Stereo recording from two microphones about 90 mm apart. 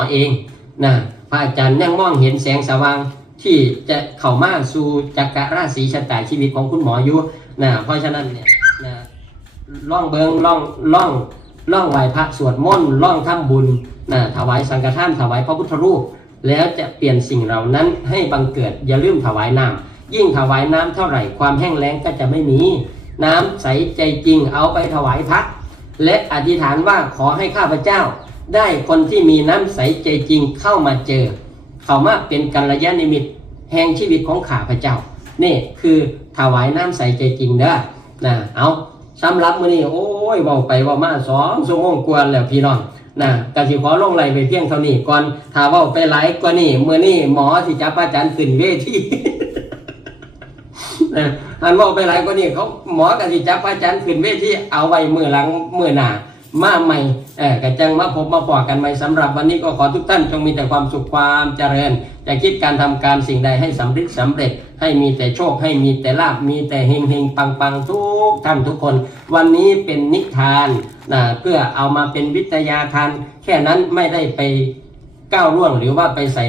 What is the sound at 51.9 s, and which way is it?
Speech, 50° right (ahead or behind).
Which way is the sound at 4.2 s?
50° right (ahead or behind).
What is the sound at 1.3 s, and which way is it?
Speech, 50° right (ahead or behind).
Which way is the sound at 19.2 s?
50° right (ahead or behind).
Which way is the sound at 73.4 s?
50° right (ahead or behind).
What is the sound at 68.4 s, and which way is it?
A man's voice, 50° right (ahead or behind).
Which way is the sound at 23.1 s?
50° right (ahead or behind).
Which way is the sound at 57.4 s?
50° right (ahead or behind).